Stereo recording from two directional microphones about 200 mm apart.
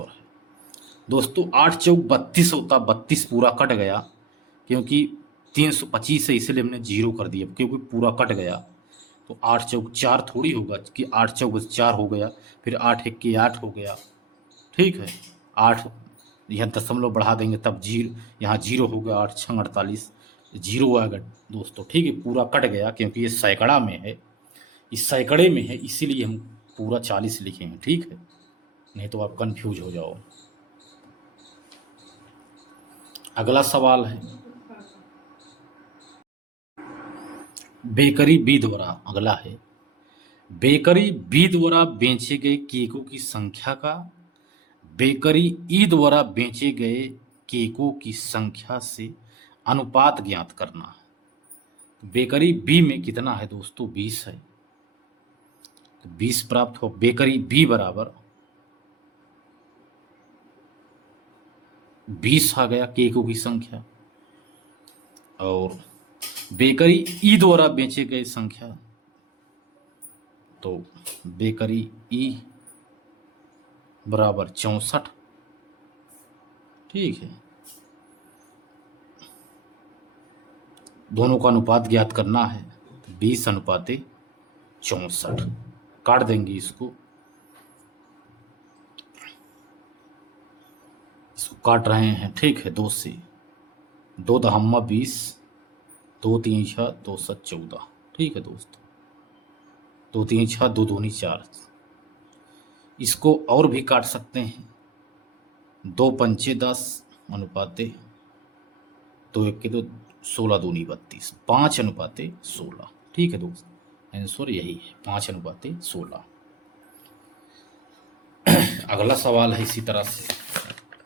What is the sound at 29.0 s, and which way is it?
Speech, 40° right (ahead or behind).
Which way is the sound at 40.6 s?
50° right (ahead or behind).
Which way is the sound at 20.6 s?
45° right (ahead or behind).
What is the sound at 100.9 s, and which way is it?
Speech, 50° right (ahead or behind).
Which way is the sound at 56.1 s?
55° right (ahead or behind).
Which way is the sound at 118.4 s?
40° right (ahead or behind).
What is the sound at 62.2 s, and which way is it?
Speech, 60° right (ahead or behind).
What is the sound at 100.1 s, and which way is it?
Speech, 50° right (ahead or behind).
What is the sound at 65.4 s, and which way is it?
Speech, 55° right (ahead or behind).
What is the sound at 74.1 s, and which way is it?
Speech, 55° right (ahead or behind).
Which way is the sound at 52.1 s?
50° right (ahead or behind).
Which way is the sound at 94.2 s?
45° right (ahead or behind).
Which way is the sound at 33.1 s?
40° right (ahead or behind).